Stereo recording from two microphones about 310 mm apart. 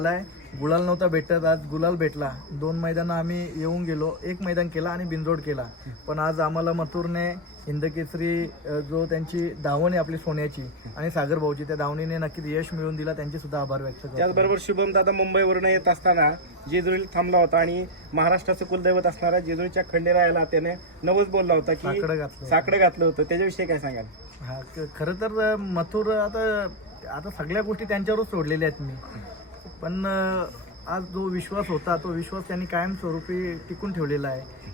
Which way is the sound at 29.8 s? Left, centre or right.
Centre.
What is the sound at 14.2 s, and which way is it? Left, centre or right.
A man's voice, right.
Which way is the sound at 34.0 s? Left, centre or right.
Centre.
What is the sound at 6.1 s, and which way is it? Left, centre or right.
Speech, centre.